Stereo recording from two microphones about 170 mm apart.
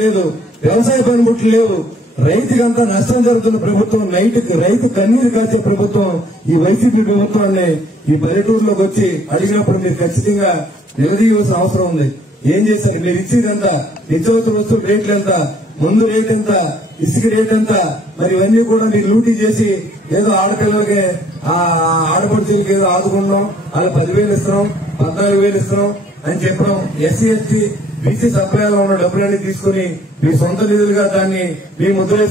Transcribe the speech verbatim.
లేదు, వ్యవసాయ పనిముట్లు లేవు, రైతుకంతా నష్టం జరుగుతున్న ప్రభుత్వం, నైట్కి రైతు కన్నీరు కాచే ప్రభుత్వం ఈ వైసీపీ ప్రభుత్వాన్ని ఈ పల్లెటూరులోకి వచ్చి అడిగినప్పుడు మీరు ఖచ్చితంగా నిలదీయవలసిన అవసరం ఉంది. ఏం చేశారు? మీరు ఇచ్చేదంత నిత్యావసర వస్తువుల రేట్లు ఎంత, మందు రేట్ ఎంత, ఇసుక రేట్ ఎంత, మరి ఇవన్నీ కూడా మీరు లూటీ చేసి ఏదో ఆడపిల్లలకి ఆ ఆడపడుచులకి ఏదో ఆదుకున్నాం, వాళ్ళు పదివేలు ఇస్తున్నాం, పద్నాలుగు వేలు ఇస్తున్నాం అని చెప్పడం, ఎస్సీ ఎస్టీ బీసీ సప్లైలో ఉన్న డబ్బులన్నీ తీసుకుని మీ సొంత నిధులుగా దాన్ని మీ ముద్ర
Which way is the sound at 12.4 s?
45° left (ahead or behind).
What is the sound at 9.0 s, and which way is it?
Speech, 45° left (ahead or behind).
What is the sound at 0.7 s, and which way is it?
Speech, 45° left (ahead or behind).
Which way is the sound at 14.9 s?
45° left (ahead or behind).